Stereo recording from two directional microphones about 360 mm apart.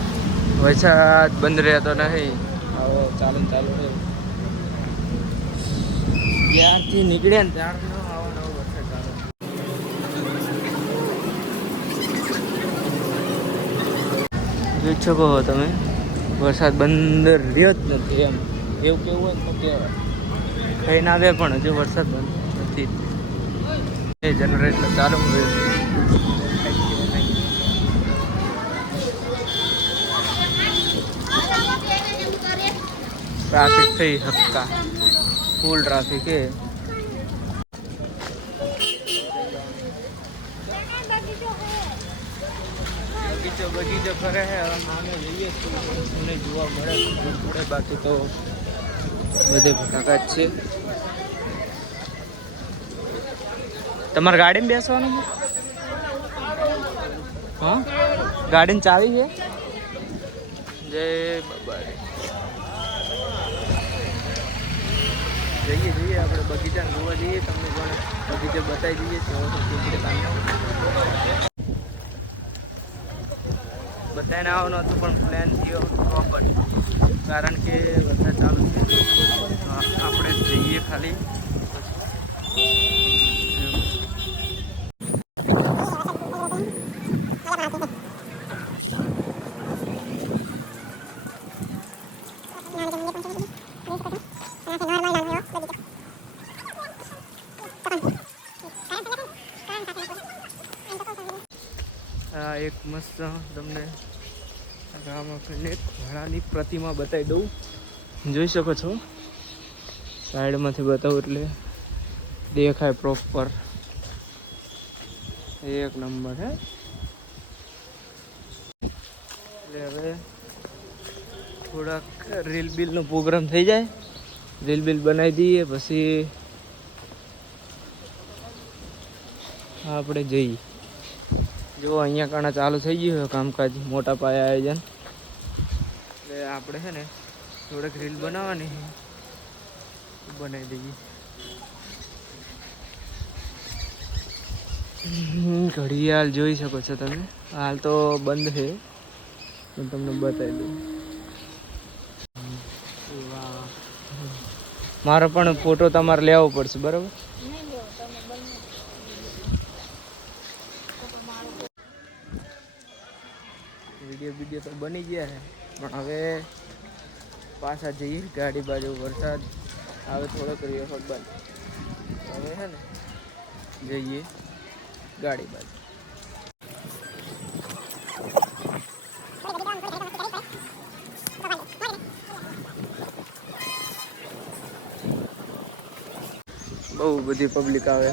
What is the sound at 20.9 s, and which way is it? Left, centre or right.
Speech, centre.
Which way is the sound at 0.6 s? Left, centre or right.
Centre.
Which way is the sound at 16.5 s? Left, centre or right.
Centre.